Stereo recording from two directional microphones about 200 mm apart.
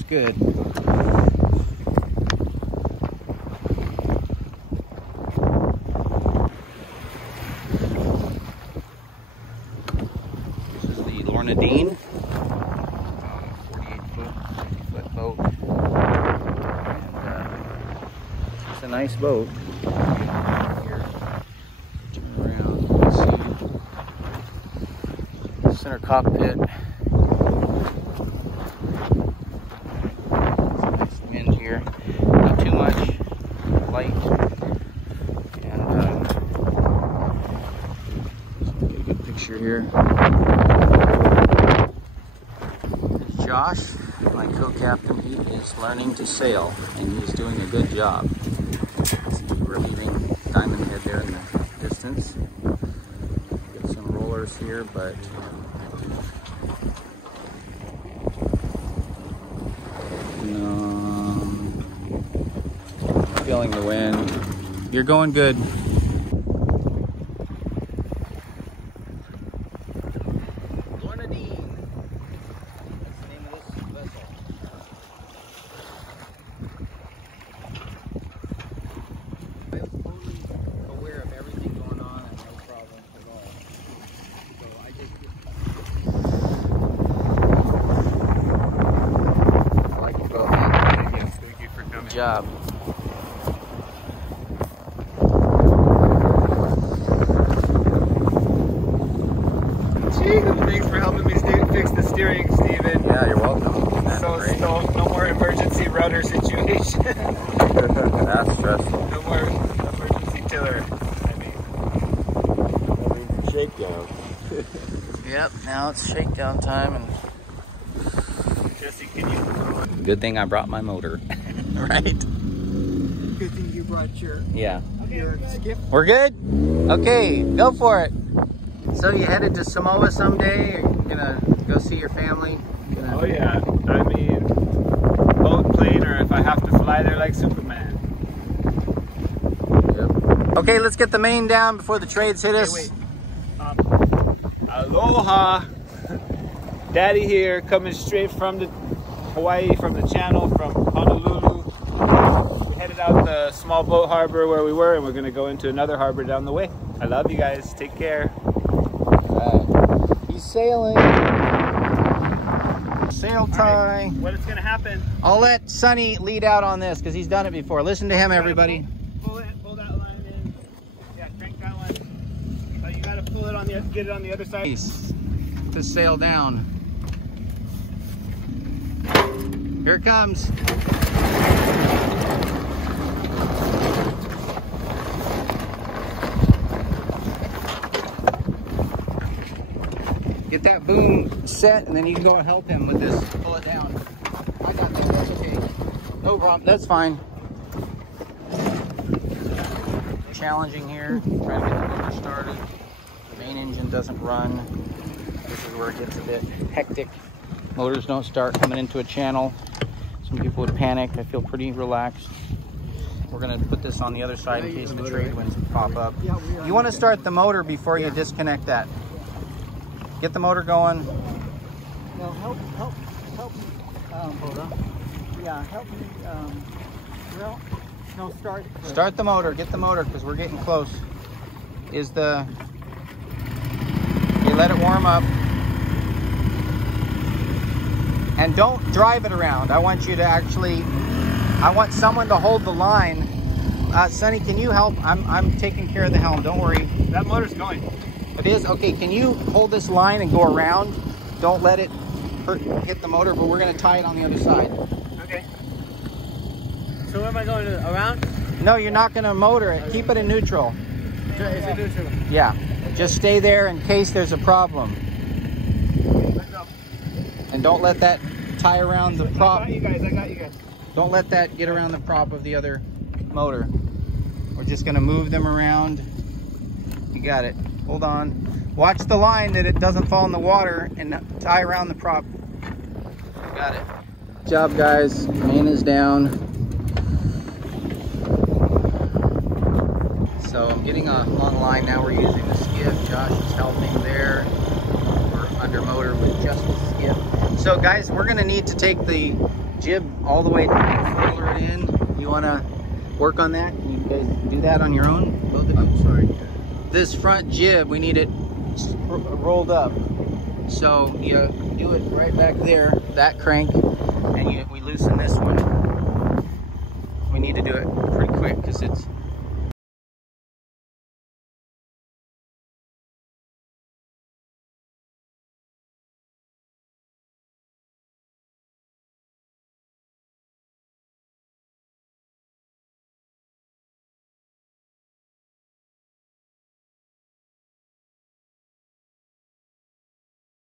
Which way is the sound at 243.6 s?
25° right (ahead or behind).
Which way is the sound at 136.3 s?
5° right (ahead or behind).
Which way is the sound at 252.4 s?
15° right (ahead or behind).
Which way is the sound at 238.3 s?
15° right (ahead or behind).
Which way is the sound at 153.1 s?
Centre (ahead or behind).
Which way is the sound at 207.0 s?
Centre (ahead or behind).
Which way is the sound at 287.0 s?
30° right (ahead or behind).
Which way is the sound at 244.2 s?
20° right (ahead or behind).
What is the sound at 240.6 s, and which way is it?
Vehicle, centre (ahead or behind).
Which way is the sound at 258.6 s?
15° right (ahead or behind).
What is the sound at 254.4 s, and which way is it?
Speech, 45° left (ahead or behind).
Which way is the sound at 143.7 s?
Centre (ahead or behind).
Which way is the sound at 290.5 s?
20° right (ahead or behind).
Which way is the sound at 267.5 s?
25° right (ahead or behind).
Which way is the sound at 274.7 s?
20° right (ahead or behind).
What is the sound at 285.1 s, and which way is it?
Speech, centre (ahead or behind).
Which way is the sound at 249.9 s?
10° right (ahead or behind).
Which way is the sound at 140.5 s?
10° right (ahead or behind).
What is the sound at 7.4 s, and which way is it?
Boat, centre (ahead or behind).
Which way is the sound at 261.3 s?
Centre (ahead or behind).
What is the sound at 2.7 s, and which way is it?
Boat, 35° left (ahead or behind).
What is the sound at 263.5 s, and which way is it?
Speech, 10° right (ahead or behind).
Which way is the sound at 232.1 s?
10° right (ahead or behind).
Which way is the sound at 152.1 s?
15° right (ahead or behind).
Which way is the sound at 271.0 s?
25° right (ahead or behind).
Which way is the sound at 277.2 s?
15° right (ahead or behind).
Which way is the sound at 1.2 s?
35° left (ahead or behind).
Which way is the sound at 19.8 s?
Centre (ahead or behind).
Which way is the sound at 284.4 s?
20° right (ahead or behind).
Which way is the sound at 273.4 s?
10° right (ahead or behind).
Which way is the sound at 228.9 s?
10° right (ahead or behind).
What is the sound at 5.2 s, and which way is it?
Wind noise, 35° left (ahead or behind).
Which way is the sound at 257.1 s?
10° left (ahead or behind).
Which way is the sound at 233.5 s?
Centre (ahead or behind).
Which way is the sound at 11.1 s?
25° right (ahead or behind).